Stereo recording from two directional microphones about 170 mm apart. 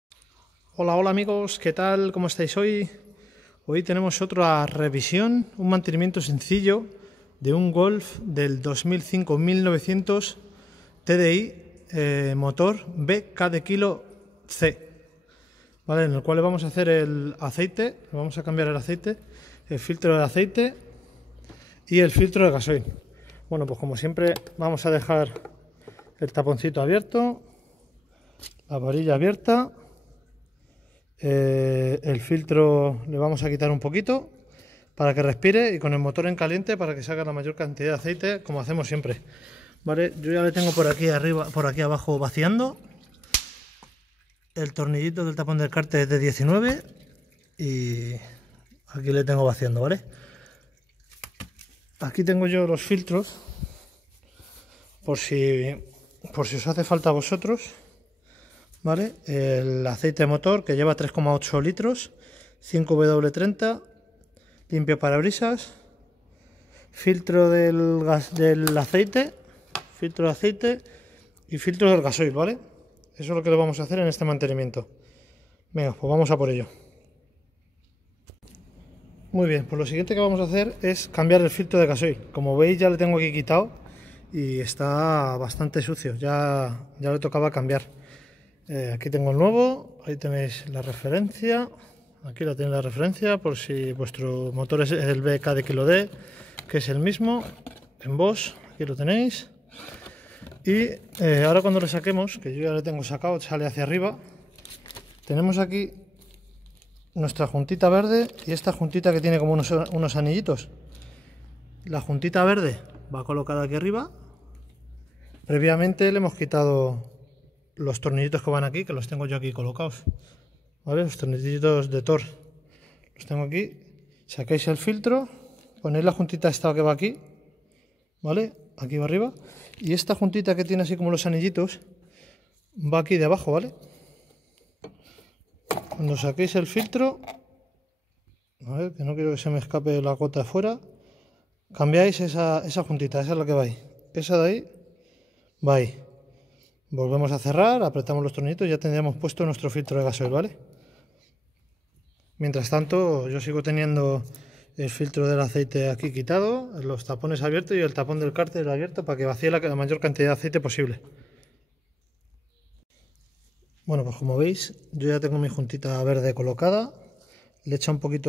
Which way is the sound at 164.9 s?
15° left (ahead or behind).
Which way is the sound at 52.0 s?
20° left (ahead or behind).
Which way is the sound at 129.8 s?
Centre (ahead or behind).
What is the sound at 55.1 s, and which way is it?
Speech, centre (ahead or behind).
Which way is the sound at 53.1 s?
25° left (ahead or behind).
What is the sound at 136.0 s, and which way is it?
A man's voice, 5° right (ahead or behind).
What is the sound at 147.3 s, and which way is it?
Speech, centre (ahead or behind).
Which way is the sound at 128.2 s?
5° left (ahead or behind).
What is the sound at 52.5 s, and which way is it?
Speech, 5° left (ahead or behind).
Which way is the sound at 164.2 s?
35° left (ahead or behind).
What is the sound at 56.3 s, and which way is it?
Speech, 10° left (ahead or behind).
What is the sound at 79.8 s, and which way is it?
Speech, 25° left (ahead or behind).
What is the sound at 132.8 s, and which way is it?
A man's voice, centre (ahead or behind).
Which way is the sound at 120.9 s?
20° left (ahead or behind).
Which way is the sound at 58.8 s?
5° left (ahead or behind).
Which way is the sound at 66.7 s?
15° left (ahead or behind).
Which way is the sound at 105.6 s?
10° left (ahead or behind).